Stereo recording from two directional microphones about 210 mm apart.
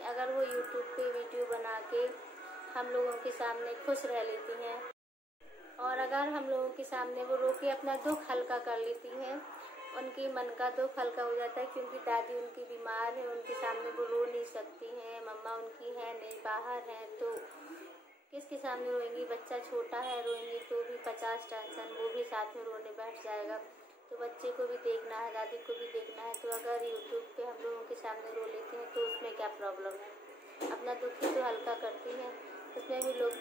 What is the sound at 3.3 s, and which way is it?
A woman's voice, 5° right (ahead or behind).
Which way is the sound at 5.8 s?
5° right (ahead or behind).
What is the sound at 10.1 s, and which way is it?
A woman's voice, 5° right (ahead or behind).